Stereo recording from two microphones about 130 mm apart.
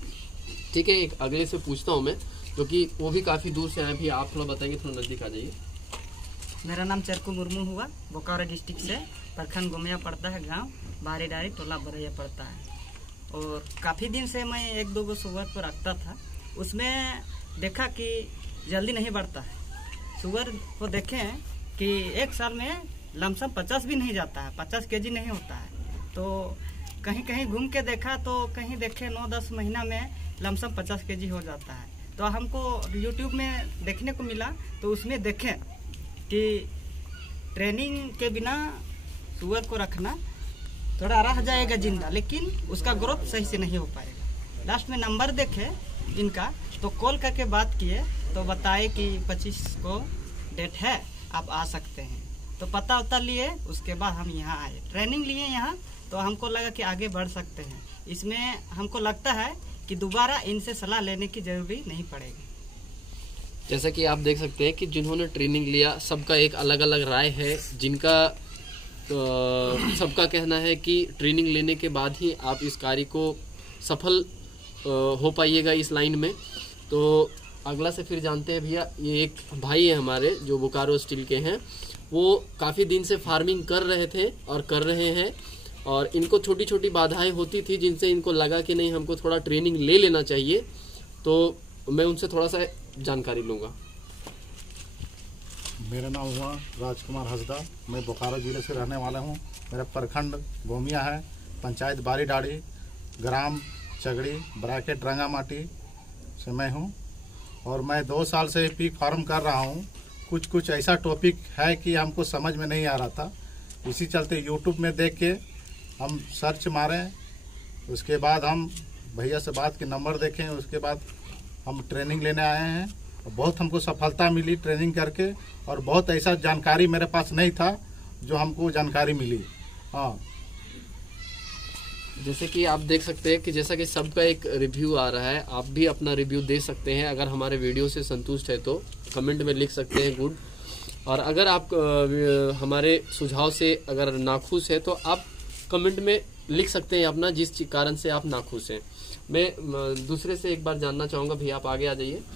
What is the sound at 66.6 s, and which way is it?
Speech, 35° left (ahead or behind).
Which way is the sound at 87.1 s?
45° left (ahead or behind).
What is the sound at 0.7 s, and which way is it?
Speech, 40° left (ahead or behind).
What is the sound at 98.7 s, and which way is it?
Speech, 15° left (ahead or behind).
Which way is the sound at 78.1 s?
35° left (ahead or behind).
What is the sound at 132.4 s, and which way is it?
Speech, 40° left (ahead or behind).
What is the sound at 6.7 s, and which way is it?
Speech, 20° left (ahead or behind).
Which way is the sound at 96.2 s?
15° left (ahead or behind).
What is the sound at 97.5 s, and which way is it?
Speech, centre (ahead or behind).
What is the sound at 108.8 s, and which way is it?
A man's voice, 20° left (ahead or behind).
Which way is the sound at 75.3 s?
40° left (ahead or behind).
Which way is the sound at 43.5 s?
20° left (ahead or behind).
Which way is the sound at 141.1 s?
40° left (ahead or behind).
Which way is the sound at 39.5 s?
5° right (ahead or behind).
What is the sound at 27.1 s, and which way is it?
Speech, 15° right (ahead or behind).